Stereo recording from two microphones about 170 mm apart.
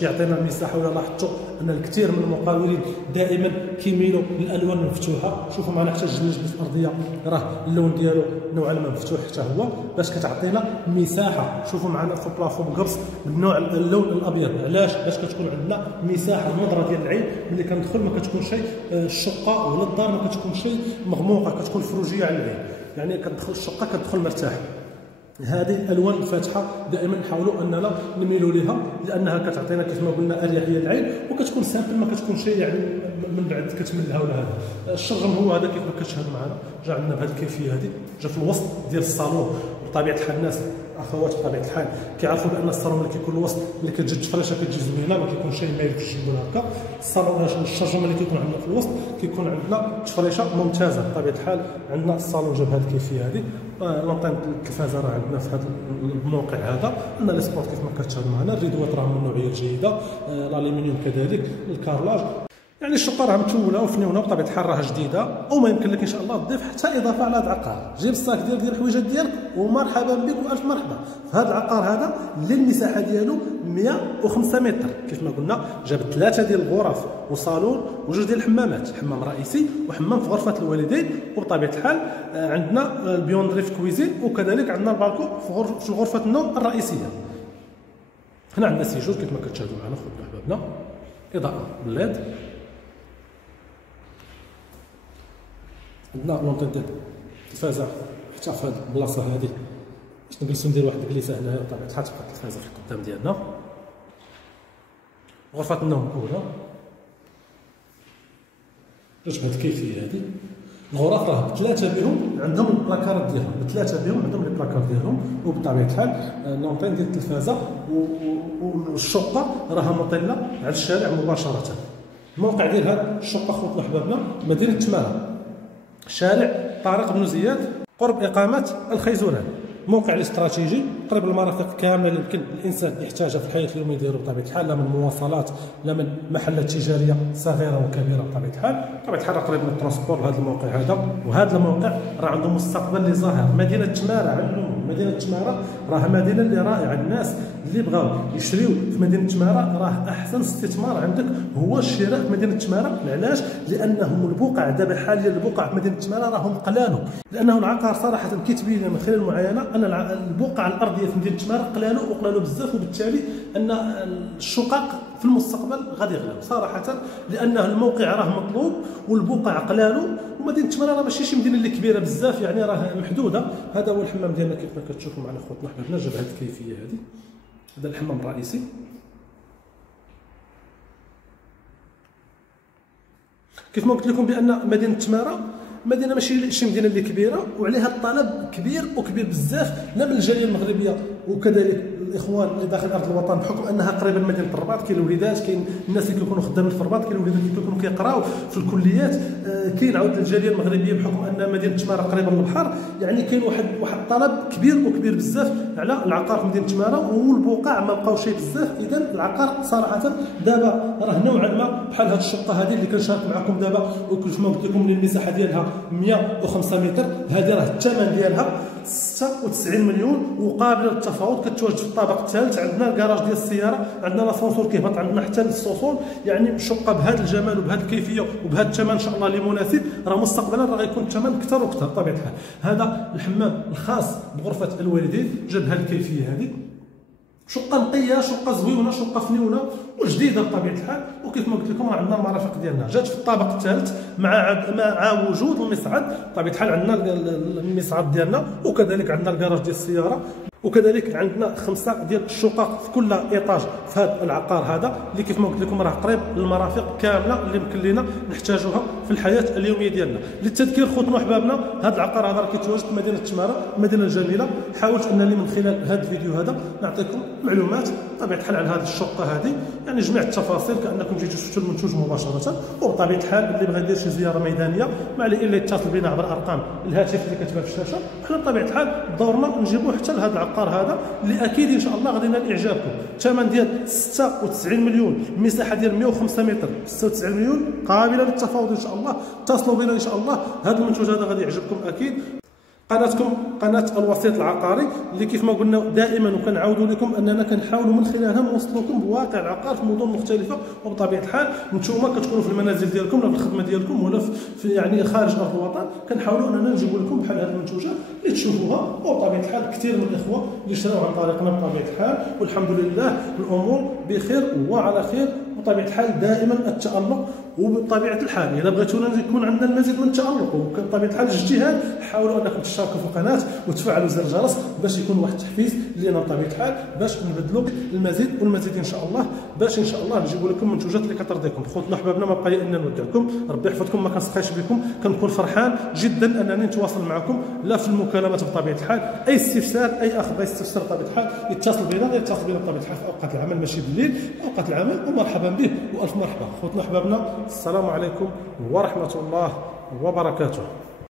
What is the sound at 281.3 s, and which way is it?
A man's voice, 10° right (ahead or behind).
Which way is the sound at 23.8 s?
20° right (ahead or behind).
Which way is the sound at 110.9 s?
40° right (ahead or behind).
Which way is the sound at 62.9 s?
5° right (ahead or behind).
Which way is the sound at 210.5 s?
40° right (ahead or behind).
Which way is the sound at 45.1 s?
45° right (ahead or behind).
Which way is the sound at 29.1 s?
15° right (ahead or behind).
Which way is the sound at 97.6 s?
30° right (ahead or behind).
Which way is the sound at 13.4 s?
20° right (ahead or behind).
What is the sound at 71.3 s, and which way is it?
A man's voice, 20° right (ahead or behind).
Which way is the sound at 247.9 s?
15° right (ahead or behind).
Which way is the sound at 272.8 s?
20° right (ahead or behind).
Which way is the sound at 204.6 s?
Centre (ahead or behind).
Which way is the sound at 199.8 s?
15° right (ahead or behind).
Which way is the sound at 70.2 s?
25° right (ahead or behind).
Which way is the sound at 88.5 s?
Centre (ahead or behind).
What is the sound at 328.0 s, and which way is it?
A man's voice, 25° right (ahead or behind).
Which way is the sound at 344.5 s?
50° right (ahead or behind).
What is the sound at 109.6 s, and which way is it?
A man's voice, 60° right (ahead or behind).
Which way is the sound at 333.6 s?
10° right (ahead or behind).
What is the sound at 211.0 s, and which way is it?
Speech, 45° right (ahead or behind).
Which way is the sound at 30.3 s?
25° right (ahead or behind).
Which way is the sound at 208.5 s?
25° right (ahead or behind).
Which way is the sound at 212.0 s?
30° right (ahead or behind).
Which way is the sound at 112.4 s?
20° right (ahead or behind).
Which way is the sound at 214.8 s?
35° right (ahead or behind).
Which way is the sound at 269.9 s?
Centre (ahead or behind).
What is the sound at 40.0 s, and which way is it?
A man's voice, 5° right (ahead or behind).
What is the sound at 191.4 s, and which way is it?
Music, 25° right (ahead or behind).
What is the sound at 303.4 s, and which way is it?
A man's voice, centre (ahead or behind).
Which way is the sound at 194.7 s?
15° right (ahead or behind).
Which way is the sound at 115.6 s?
25° right (ahead or behind).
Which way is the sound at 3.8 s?
40° right (ahead or behind).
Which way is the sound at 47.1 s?
60° right (ahead or behind).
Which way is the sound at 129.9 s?
40° right (ahead or behind).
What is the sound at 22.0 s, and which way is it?
A man's voice, 20° right (ahead or behind).